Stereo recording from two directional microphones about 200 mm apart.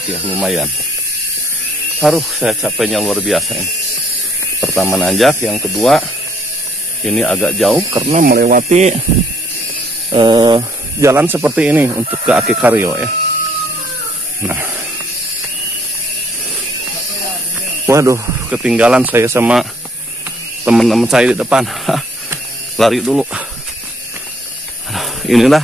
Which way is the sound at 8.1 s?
45° right (ahead or behind).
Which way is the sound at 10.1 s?
20° right (ahead or behind).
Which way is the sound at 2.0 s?
Centre (ahead or behind).